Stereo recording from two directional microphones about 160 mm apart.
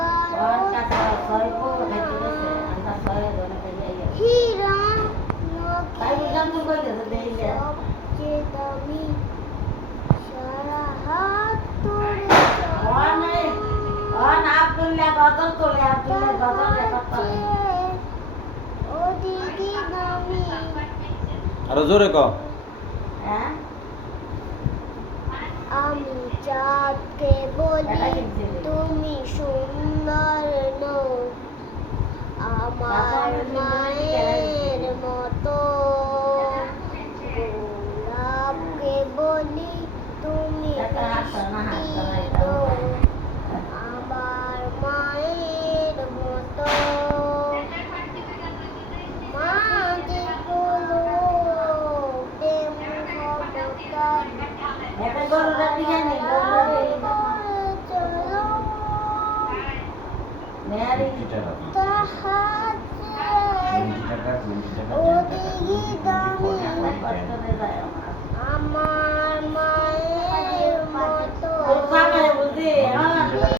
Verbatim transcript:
আরো জোরে কও। হ্যাঁ আমি চাঁদকে বলি তুমি সুন্দর নও, আমার মায়ের মতো। গোলাপকে বলি তুমি মিষ্টি নও, আমার মায়ের মতো। আমার মায়ের মতো।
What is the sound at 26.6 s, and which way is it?
Child singing, 20° left (ahead or behind).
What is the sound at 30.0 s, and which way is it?
Child singing, 20° left (ahead or behind).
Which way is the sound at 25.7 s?
20° left (ahead or behind).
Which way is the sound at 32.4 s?
25° left (ahead or behind).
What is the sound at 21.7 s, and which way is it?
A man's voice, 35° left (ahead or behind).